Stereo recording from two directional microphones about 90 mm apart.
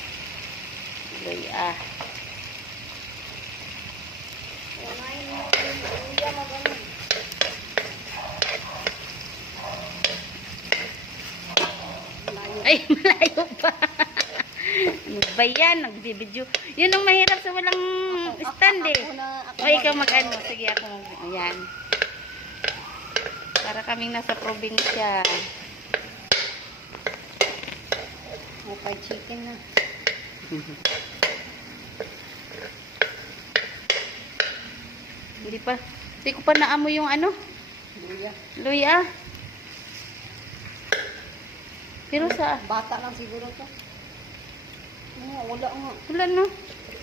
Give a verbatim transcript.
Rồi à. Ay, malayo pa. Ano ba yan? Nagbibidyo. Yun ang mahirap sa walang stand eh. O, ikaw mag-ano. Sige, ako mag- ayan. Para kaming nasa probinsya. May chicken na. Hindi pa. Hindi ko pa naamoy yung ano. Luya. Luya. Pero sa bata lang siguro to. Oh, wala nga. Wala no.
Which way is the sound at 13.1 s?
30° left (ahead or behind).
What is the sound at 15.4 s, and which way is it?
Speech, 25° left (ahead or behind).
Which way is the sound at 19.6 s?
20° left (ahead or behind).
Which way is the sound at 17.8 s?
10° left (ahead or behind).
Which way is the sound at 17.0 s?
20° left (ahead or behind).